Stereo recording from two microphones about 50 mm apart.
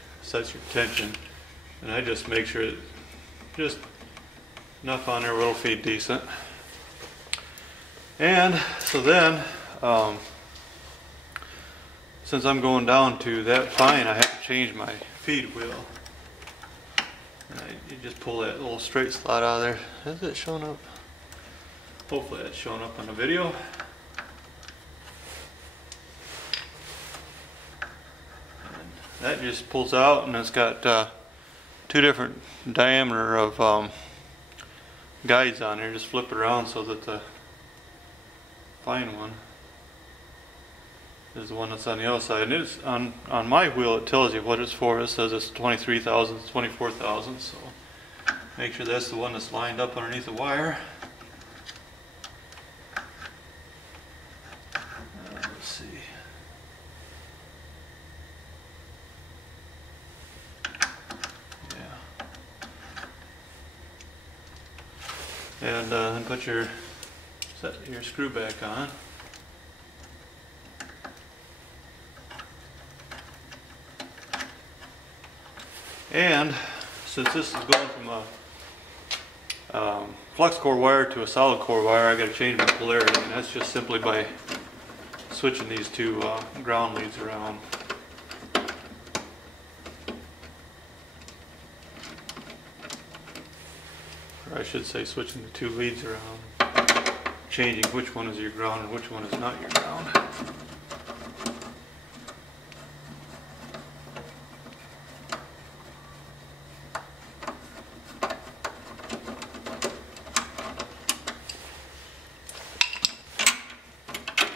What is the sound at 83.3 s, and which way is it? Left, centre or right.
Speech, right.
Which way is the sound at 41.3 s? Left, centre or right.
Right.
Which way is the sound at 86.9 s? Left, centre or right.
Centre.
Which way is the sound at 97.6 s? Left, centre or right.
Right.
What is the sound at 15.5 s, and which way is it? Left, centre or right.
Speech, right.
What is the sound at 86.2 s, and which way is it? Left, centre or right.
Speech, centre.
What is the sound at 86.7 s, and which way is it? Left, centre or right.
Speech, right.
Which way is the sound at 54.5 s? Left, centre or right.
Centre.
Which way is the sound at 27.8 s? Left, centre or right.
Centre.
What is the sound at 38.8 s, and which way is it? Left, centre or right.
Speech, right.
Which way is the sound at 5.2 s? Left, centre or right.
Centre.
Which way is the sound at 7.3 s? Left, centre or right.
Right.